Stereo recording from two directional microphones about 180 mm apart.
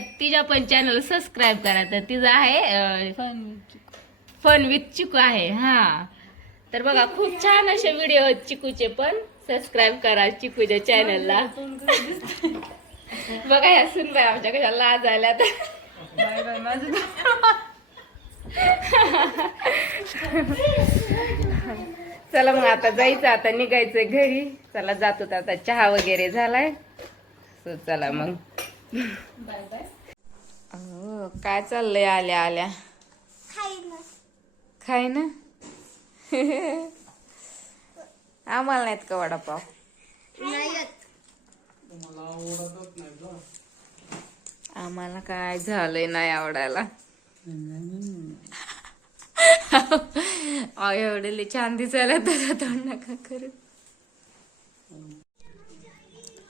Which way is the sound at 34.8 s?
Centre (ahead or behind).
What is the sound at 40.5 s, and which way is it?
A child's voice, 45° left (ahead or behind).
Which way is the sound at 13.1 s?
50° right (ahead or behind).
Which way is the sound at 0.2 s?
45° right (ahead or behind).